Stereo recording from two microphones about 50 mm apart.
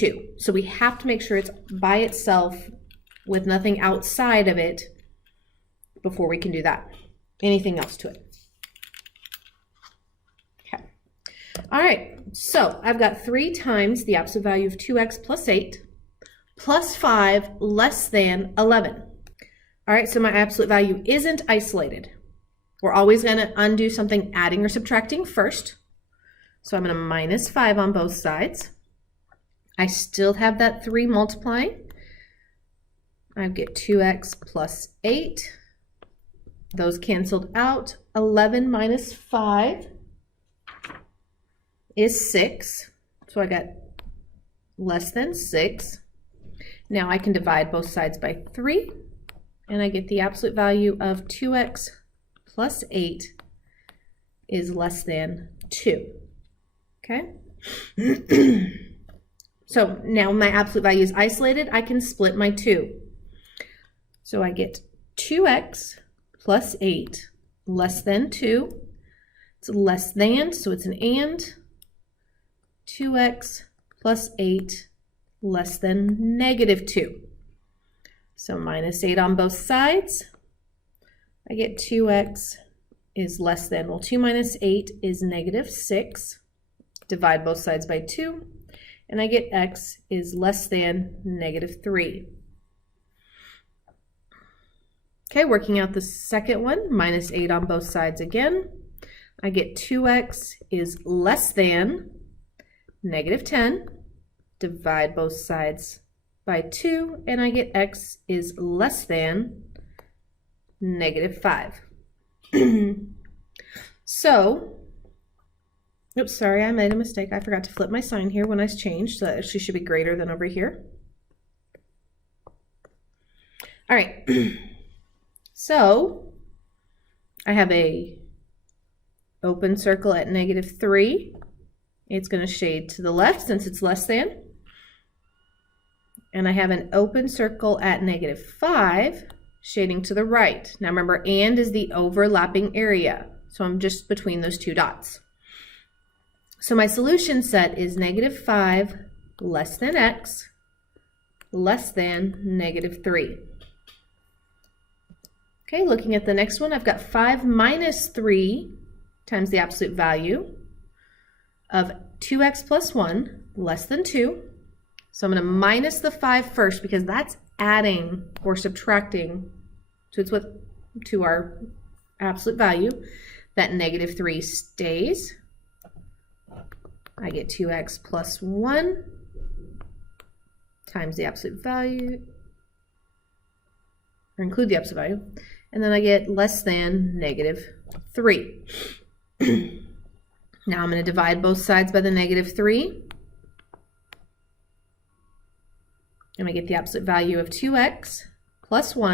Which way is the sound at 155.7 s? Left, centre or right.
Left.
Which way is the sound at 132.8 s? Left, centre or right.
Left.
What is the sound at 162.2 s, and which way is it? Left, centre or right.
A woman's voice, left.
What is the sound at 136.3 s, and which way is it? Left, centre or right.
Speech, left.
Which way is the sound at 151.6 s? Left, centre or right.
Left.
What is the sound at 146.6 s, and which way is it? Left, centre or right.
Speech, left.